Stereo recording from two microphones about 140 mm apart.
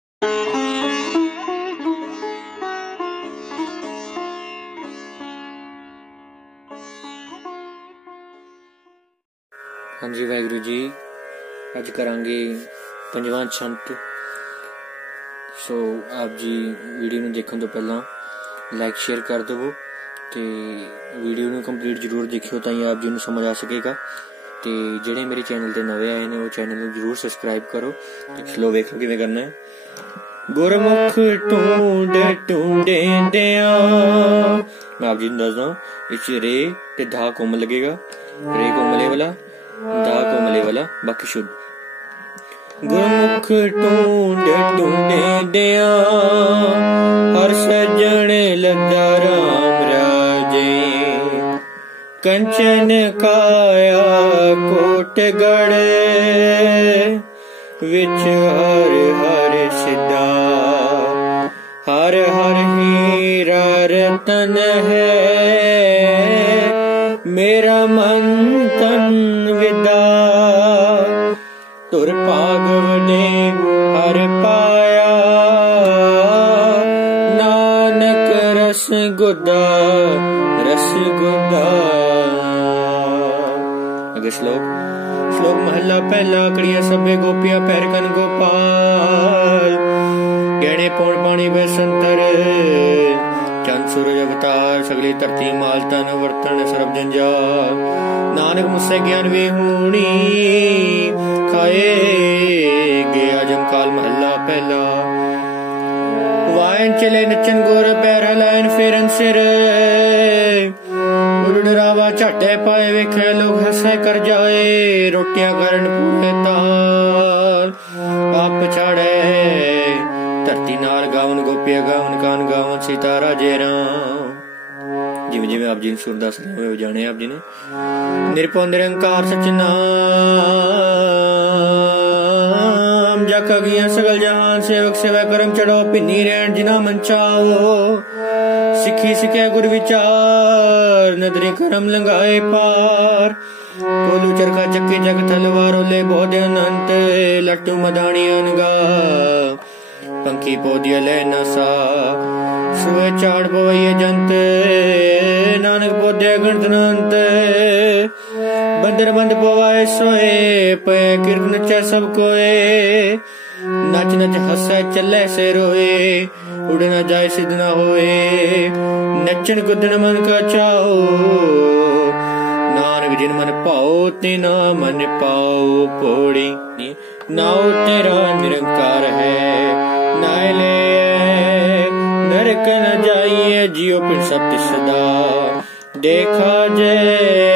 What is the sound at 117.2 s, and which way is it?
Music, 70° right (ahead or behind).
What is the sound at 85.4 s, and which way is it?
Speech, 65° right (ahead or behind).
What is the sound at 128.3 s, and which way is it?
Music, 65° right (ahead or behind).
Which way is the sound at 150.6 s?
70° right (ahead or behind).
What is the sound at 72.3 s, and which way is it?
Music, 45° right (ahead or behind).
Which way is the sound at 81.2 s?
40° right (ahead or behind).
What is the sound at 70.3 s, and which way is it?
Music, 50° right (ahead or behind).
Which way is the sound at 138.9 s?
65° right (ahead or behind).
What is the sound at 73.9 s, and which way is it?
Music, 50° right (ahead or behind).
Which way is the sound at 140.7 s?
70° right (ahead or behind).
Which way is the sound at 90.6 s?
70° right (ahead or behind).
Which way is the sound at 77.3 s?
40° right (ahead or behind).